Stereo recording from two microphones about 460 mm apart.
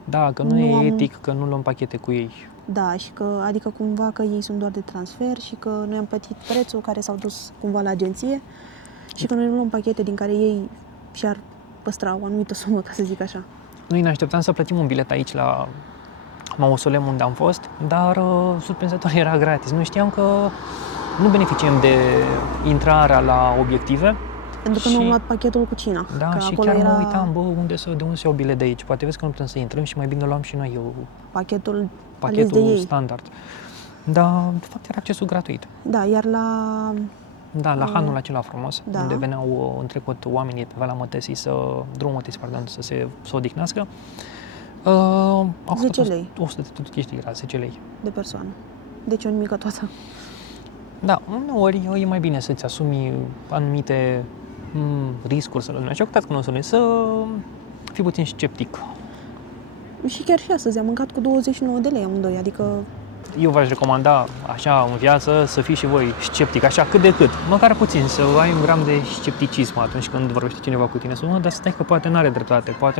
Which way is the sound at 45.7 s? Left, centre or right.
Right.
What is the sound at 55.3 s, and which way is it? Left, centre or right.
Speech, left.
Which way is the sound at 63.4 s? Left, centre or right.
Left.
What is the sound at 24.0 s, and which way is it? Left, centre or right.
Speech, left.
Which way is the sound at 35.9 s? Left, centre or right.
Right.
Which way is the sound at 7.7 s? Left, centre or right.
Right.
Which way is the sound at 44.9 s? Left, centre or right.
Left.